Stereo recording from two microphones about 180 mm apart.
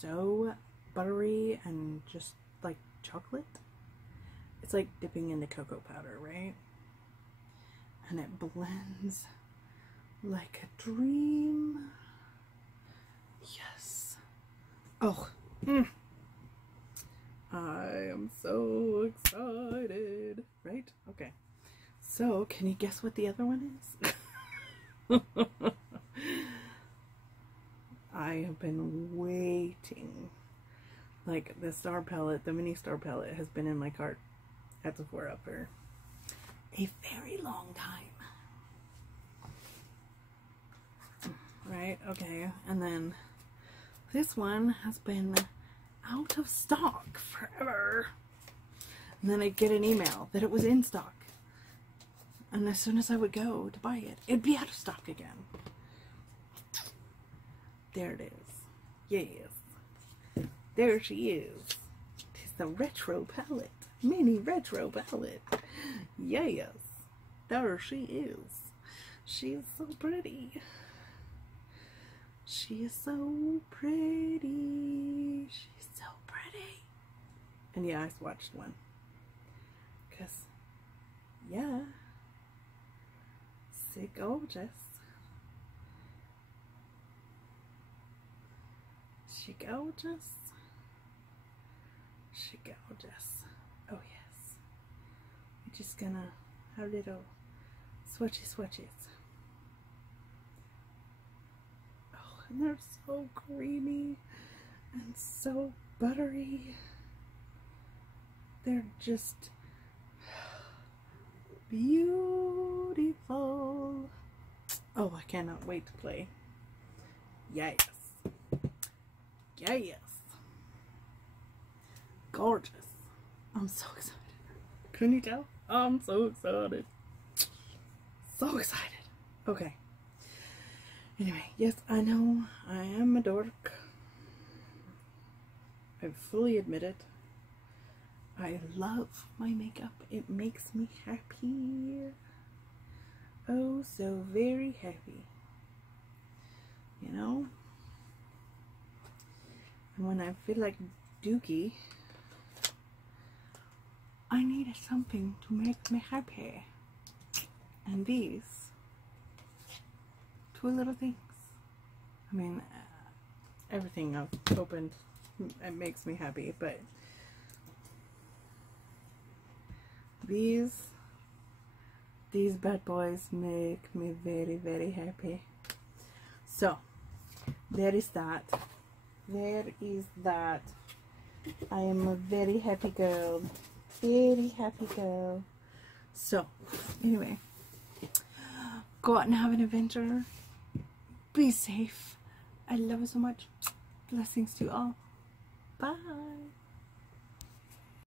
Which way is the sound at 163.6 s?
10° right (ahead or behind).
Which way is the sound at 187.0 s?
20° right (ahead or behind).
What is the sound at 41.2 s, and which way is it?
Speech, 10° right (ahead or behind).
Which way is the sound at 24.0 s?
5° right (ahead or behind).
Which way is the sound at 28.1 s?
5° right (ahead or behind).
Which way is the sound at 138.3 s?
10° right (ahead or behind).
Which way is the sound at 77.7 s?
10° right (ahead or behind).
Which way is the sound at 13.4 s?
Centre (ahead or behind).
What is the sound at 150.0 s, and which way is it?
Speech, 10° right (ahead or behind).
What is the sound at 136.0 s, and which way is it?
Speech, 10° right (ahead or behind).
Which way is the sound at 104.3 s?
10° right (ahead or behind).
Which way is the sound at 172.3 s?
10° right (ahead or behind).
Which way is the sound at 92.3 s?
10° right (ahead or behind).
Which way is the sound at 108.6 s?
10° right (ahead or behind).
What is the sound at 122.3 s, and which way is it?
Speech, centre (ahead or behind).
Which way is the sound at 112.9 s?
5° left (ahead or behind).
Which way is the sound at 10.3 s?
10° right (ahead or behind).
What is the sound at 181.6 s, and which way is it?
Speech, 20° right (ahead or behind).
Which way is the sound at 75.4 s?
5° left (ahead or behind).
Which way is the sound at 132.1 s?
10° right (ahead or behind).